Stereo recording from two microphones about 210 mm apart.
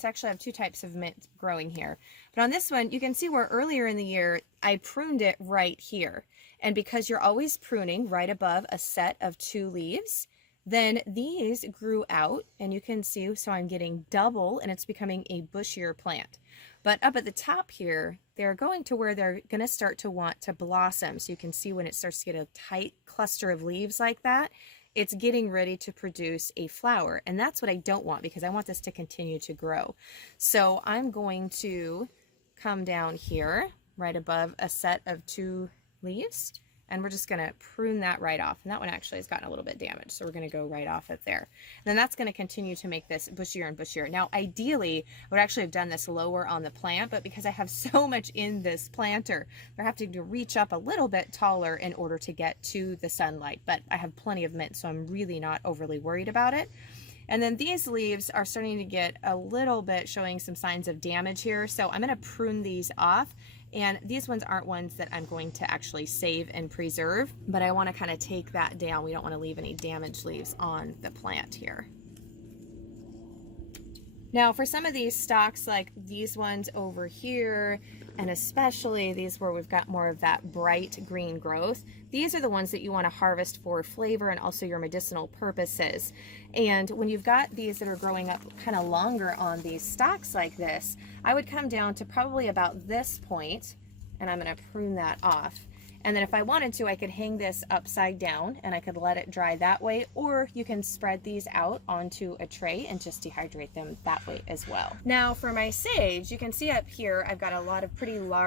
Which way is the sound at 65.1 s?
50° left (ahead or behind).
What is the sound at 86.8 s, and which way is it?
A woman's voice, 40° left (ahead or behind).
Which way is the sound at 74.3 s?
40° left (ahead or behind).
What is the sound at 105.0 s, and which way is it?
A woman's voice, 45° left (ahead or behind).